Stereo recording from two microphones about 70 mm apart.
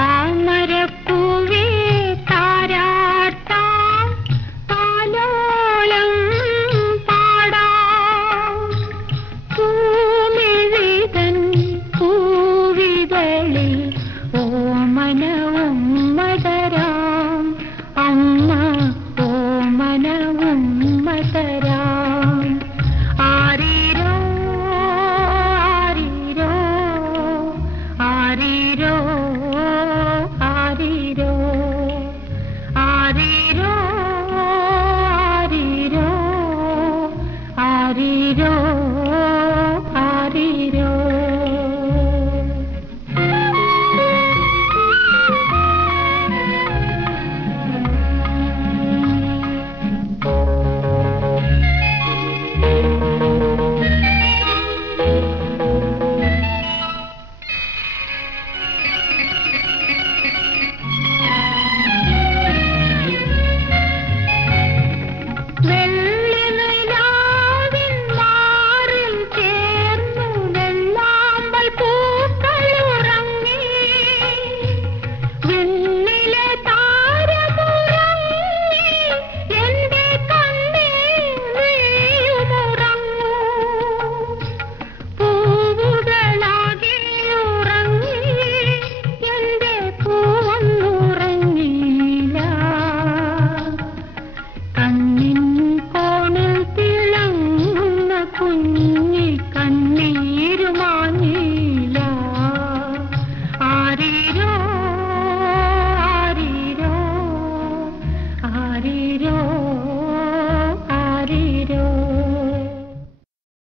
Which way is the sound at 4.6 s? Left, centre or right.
Left.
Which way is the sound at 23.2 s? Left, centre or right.
Right.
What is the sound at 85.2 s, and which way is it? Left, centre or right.
Music, right.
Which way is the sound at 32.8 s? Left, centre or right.
Right.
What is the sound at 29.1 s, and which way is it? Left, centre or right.
Music, right.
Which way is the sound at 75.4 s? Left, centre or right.
Right.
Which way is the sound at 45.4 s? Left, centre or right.
Right.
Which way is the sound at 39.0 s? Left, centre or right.
Right.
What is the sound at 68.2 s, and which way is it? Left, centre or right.
Music, right.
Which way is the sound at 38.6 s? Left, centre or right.
Right.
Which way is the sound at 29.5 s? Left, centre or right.
Right.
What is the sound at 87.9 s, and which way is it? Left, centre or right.
Music of bollywood, right.